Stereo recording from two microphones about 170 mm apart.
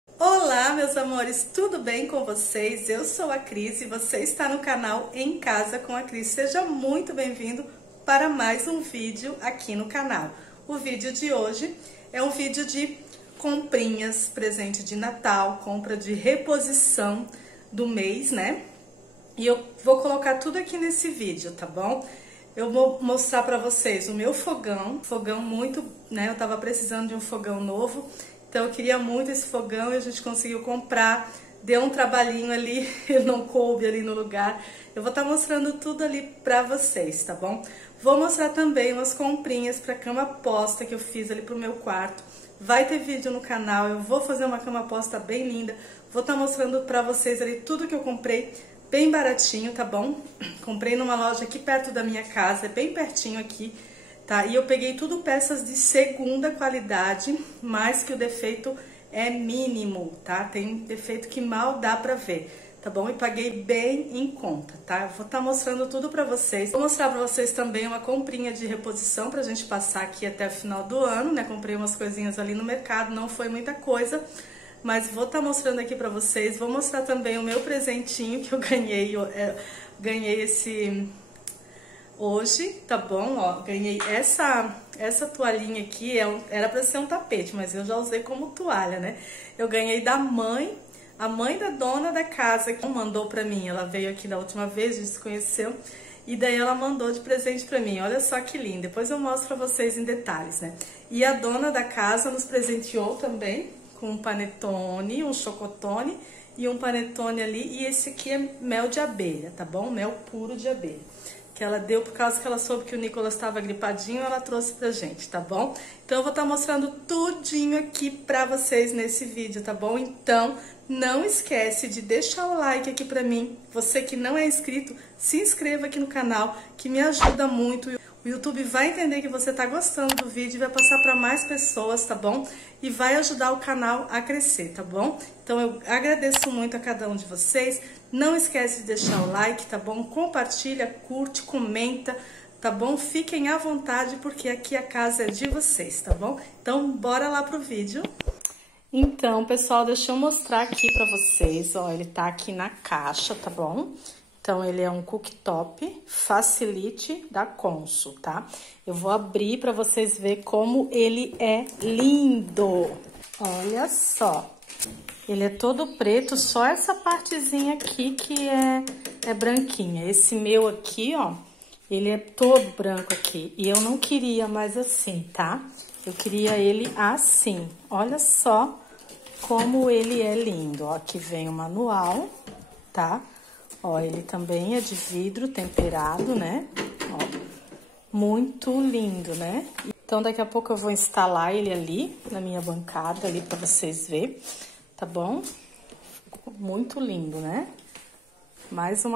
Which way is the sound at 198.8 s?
15° right (ahead or behind).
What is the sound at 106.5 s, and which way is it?
A woman's voice, 10° left (ahead or behind).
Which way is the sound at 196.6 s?
20° right (ahead or behind).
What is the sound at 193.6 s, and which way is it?
A woman's voice, centre (ahead or behind).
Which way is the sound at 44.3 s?
10° right (ahead or behind).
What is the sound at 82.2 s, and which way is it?
A woman's voice, 5° left (ahead or behind).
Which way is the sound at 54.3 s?
10° right (ahead or behind).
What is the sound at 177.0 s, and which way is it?
A woman's voice, 5° left (ahead or behind).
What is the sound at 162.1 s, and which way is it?
A woman's voice, centre (ahead or behind).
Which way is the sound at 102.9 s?
Centre (ahead or behind).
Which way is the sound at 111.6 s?
10° left (ahead or behind).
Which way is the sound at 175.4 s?
10° left (ahead or behind).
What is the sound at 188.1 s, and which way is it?
A woman's voice, 15° left (ahead or behind).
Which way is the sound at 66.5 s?
5° right (ahead or behind).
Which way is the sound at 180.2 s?
10° left (ahead or behind).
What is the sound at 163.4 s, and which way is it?
A woman's voice, 20° left (ahead or behind).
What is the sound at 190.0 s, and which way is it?
A woman's voice, 20° left (ahead or behind).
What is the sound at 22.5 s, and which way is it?
A woman's voice, 10° right (ahead or behind).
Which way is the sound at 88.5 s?
5° left (ahead or behind).